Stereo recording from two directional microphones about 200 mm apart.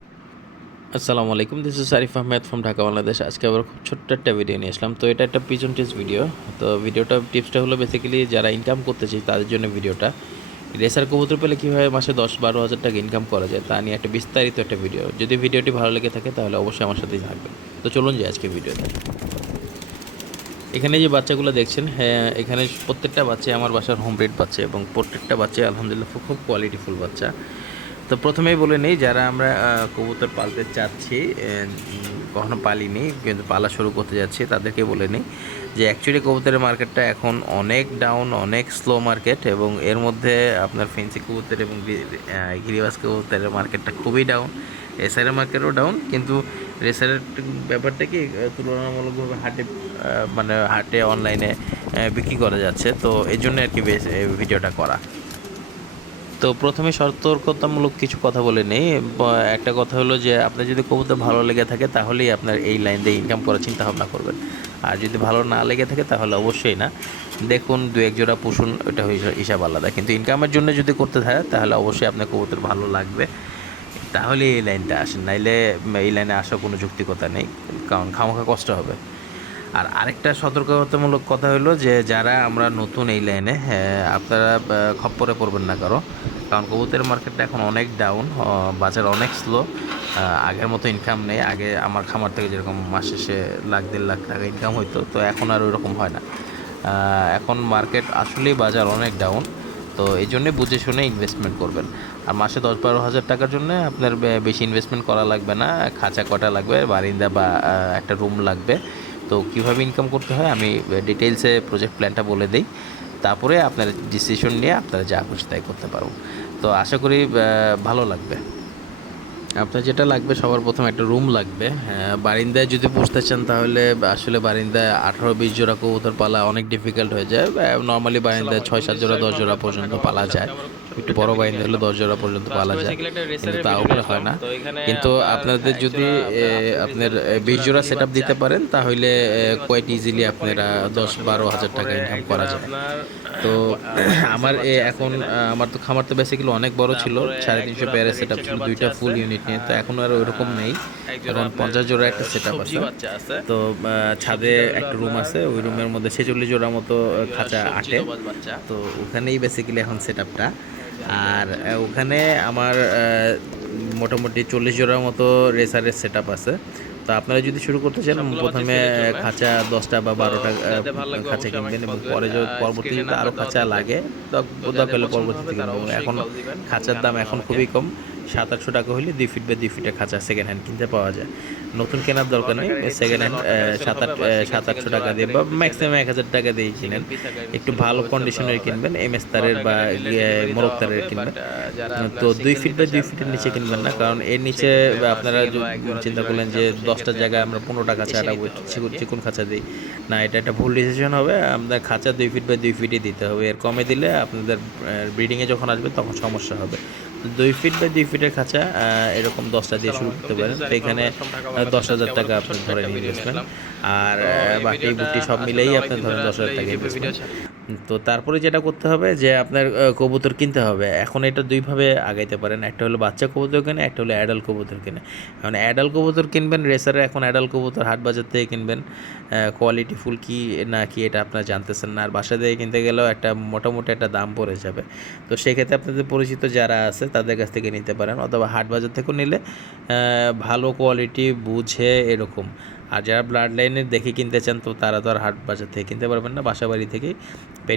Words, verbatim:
আসসালামু আলাইকুম, this is Arif Ahmed from Dhaka Bangladesh. আজকে আবার খুব ছোট্ট একটা ভিডিও নিয়ে আসলাম। তো এটা একটা পিজন টিপস ভিডিও। তো ভিডিওটা টিপসটা হলো বেসিক্যালি যারা ইনকাম করতে চাই তাদের জন্য ভিডিওটা। রেসার কবুতর পেলে কীভাবে মাসে দশ বারো হাজার টাকা ইনকাম করা যায় তা নিয়ে একটা বিস্তারিত একটা ভিডিও। যদি ভিডিওটি ভালো লেগে থাকে তাহলে অবশ্যই আমার সাথেই থাকবেন। তো চলুন যাই আজকে ভিডিওতে। এখানে যে বাচ্চাগুলো দেখছেন, হ্যাঁ এখানে প্রত্যেকটা বাচ্চা আমার বাসার হোম ব্রিড বাচ্চা এবং প্রত্যেকটা বাচ্চা আলহামদুলিল্লাহ খুব কোয়ালিটিফুল বাচ্চা। তো প্রথমেই বলে নেই, যারা আমরা কবুতর পালতে চাচ্ছি, কখনো পালিনি কিন্তু পালা শুরু করতে যাচ্ছি, তাদেরকে বলে নিই যে অ্যাকচুয়ালি কবুতরের মার্কেটটা এখন অনেক ডাউন, অনেক স্লো মার্কেট এবং এর মধ্যে আপনার ফেন্সি কবুতর এবং গিরিবাজ কবুতরের মার্কেটটা খুবই ডাউন। রেসারের মার্কেটও ডাউন, কিন্তু রেসারের ব্যাপারটা কি তুলনামূলকভাবে হাটে মানে হাটে অনলাইনে বিক্রি করা যাচ্ছে। তো এই জন্য আর কি বেশ ভিডিওটা করা। তো প্রথমে সতর্কতামূলক কিছু কথা বলে নেই। একটা কথা হলো যে আপনার যদি কবুতর ভালো লেগে থাকে তাহলেই আপনার এই লাইন দিয়ে ইনকাম করার চিন্তা ভাবনা করবেন, আর যদি ভালো না লেগে থাকে তাহলে অবশ্যই না। দেখুন দু এক জোড়া পুষুন, ওটা হিসাব আলাদা, কিন্তু ইনকামের জন্য যদি করতে থাকে তাহলে অবশ্যই আপনার কবুতর ভালো লাগবে, তাহলে এই লাইনটা আসেন, নাইলে এই লাইনে আসার কোনো যৌক্তিকতা নেই, কারণ খামোখা কষ্ট হবে। আর আরেকটা সতর্কতামূলক কথা হলো যে যারা আমরা নতুন এই লাইনে, আপনারা খপ্পরে পড়বেন না কারো, কারণ কবুতরের মার্কেটটা এখন অনেক ডাউন, বাজার অনেক স্লো, আগের মতো ইনকাম নেই। আগে আমার খামার থেকে যেরকম মাস শেষে লাখ দেড় লাখ টাকা ইনকাম হইতো, তো এখন আর ওই রকম হয় না। এখন মার্কেট আসলেই বাজার অনেক ডাউন, তো এই জন্যে বুঝে শুনে ইনভেস্টমেন্ট করবেন। আর মাসে দশ বারো হাজার টাকার জন্য আপনার বেশি ইনভেস্টমেন্ট করা লাগবে না, খাঁচা কটা লাগবে, বারিন্দা বা একটা রুম লাগবে। তো কীভাবে ইনকাম করতে হয় আমি ডিটেলসে প্রজেক্ট প্ল্যানটা বলে দিই, তারপরে আপনার ডিসিশন নিয়ে আপনারা যা খুশি তাই করতে পারবো। তো আশা করি ভালো লাগবে। আপনার যেটা লাগবে সবার প্রথমে একটা রুম লাগবে। বারিন্দায় যদি পুষতে চান তাহলে আসলে বারিন্দায় আঠারো বিশ জোড়া কবুতর পালা অনেক ডিফিকাল্ট হয়ে যায়। নর্মালি বারিন্দায় ছয় সাত জোড়া দশ জোড়া পর্যন্ত পালা যায়, একটু বড় বারিন্দা হলে দশ জোড়া পর্যন্ত পালা যায়, কিন্তু তা উপরে হয় না। কিন্তু আপনাদের যদি আপনার বিশ জোড়া সেট আপ দিতে পারেন তাহলে কোয়াইট ইজিলি আপনারা দশ বারো হাজার টাকা ইনকাম করা যায়। তো আমার এখন আমার তো খামার তো বেসিক্যালি অনেক বড় ছিল, সাড়ে তিনশো পেয়ারের সেট আপ ছিল, দুইটা ফুল ইউনিট নিয়ে। তো এখন আর ওইরকম নেই, এখন পঞ্চাশ জোড়া একটা সেট আপ আছে। তো ছাদে একটা রুম আছে, ওই রুমের মধ্যে ছেচল্লিশ জোড়া মতো খাঁচা আটে, তো ওখানেই বেসিক্যালি এখন সেট আপটা। আর ওখানে আমার মোটামুটি চল্লিশ জোড়ার মতো রেসারের সেট আপ আছে। তো আপনারা যদি শুরু করতে চান প্রথমে খাঁচা দশটা বা বারোটা খাঁচা কিনবেন এবং পরে পরবর্তীতে আরও খাঁচা লাগে দরকার হলে পরবর্তীতে কিনবেন। এখন খাঁচার দাম এখন খুবই কম, সাত আটশো টাকা হলে দুই ফিট বা দুই ফিটের খাঁচা সেকেন্ড হ্যান্ড কিনতে পাওয়া যায়। নতুন কেনার দরকার নেই, সেকেন্ড হ্যান্ড সাত আট সাত আটশো টাকা দিয়ে বা ম্যাক্সিমাম এক হাজার টাকা দিয়ে কিনেন। একটু ভালো কন্ডিশনের কিনবেন, এম এস তারের বা মোরগ তারের কিনবেন। তো দুই ফিট বা দুই ফিটের নিচে কিনবেন না, কারণ এর নিচে আপনারা চিন্তা করলেন যে দশটার জায়গায় আমরা পনেরোটা খাঁচা আটাবো, চিকুন খাঁচা দিই না, এটা একটা ভুল ডিসিশন হবে। আপনার খাঁচা দুই ফিট বা দুই ফিটই দিতে হবে, এর কমে দিলে আপনাদের ব্রিডিংয়ে যখন আসবে তখন সমস্যা হবে। দুই ফিট বা দুই ফিটের খাঁচা এরকম দশটা দিয়ে শুরু করতে পারেন। তো এখানে দশ হাজার টাকা আপনি ধরেন ইনভেস্টমেন্ট, আর বাকি বুটি সব মিলেই আপনি ধরেন দশ হাজার টাকা ইনভেস্টমেন্ট। তো তারপরে যেটা করতে হবে যে আপনার কবুতর কিনতে হবে। এখন এটা দুইভাবে আগাইতে পারেন, একটা হলো বাচ্চা কবুতর কেনে, একটা হলো অ্যাডাল্ট কবুতর কেনে। এখন অ্যাডাল্ট কবুতর কিনবেন রেসারে, এখন অ্যাডাল্ট কবুতর হাট বাজার থেকে কিনবেন, কোয়ালিটি ফুল কি না কি এটা আপনারা জানতেছেন না, আর বাসা থেকে কিনতে গেলেও একটা মোটামুটি একটা দাম পড়ে যাবে। তো সেক্ষেত্রে আপনাদের পরিচিত যারা আছে তাদের কাছ থেকে নিতে পারেন, অথবা হাট বাজার থেকেও নিলে ভালো কোয়ালিটি বুঝে এরকম। আর যারা ব্লাড লাইনের দেখে কিনতে চান তো তারা তো আর হাট বাজার থেকে কিনতে পারবেন না, বাসা বাড়ি থেকেই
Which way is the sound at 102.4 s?
65° right (ahead or behind).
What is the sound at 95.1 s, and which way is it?
Speech, 60° right (ahead or behind).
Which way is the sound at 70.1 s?
50° right (ahead or behind).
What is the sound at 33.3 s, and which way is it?
Speech, 55° right (ahead or behind).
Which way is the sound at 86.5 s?
55° right (ahead or behind).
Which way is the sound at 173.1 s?
35° right (ahead or behind).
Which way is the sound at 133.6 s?
40° right (ahead or behind).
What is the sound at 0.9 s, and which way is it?
Speech, 40° right (ahead or behind).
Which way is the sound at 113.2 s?
65° right (ahead or behind).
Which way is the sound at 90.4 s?
60° right (ahead or behind).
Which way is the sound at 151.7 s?
45° right (ahead or behind).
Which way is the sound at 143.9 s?
50° right (ahead or behind).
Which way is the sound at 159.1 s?
50° right (ahead or behind).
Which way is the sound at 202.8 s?
35° right (ahead or behind).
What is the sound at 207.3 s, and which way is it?
Speech, 35° right (ahead or behind).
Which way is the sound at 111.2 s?
65° right (ahead or behind).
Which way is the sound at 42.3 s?
55° right (ahead or behind).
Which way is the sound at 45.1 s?
55° right (ahead or behind).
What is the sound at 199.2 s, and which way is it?
Speech, 35° right (ahead or behind).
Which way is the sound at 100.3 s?
65° right (ahead or behind).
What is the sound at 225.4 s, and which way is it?
Speech, 40° right (ahead or behind).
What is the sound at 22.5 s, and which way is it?
Speech, 40° right (ahead or behind).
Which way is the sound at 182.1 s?
40° right (ahead or behind).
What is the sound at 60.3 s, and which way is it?
Speech, 45° right (ahead or behind).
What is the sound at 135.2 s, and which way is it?
Speech, 50° right (ahead or behind).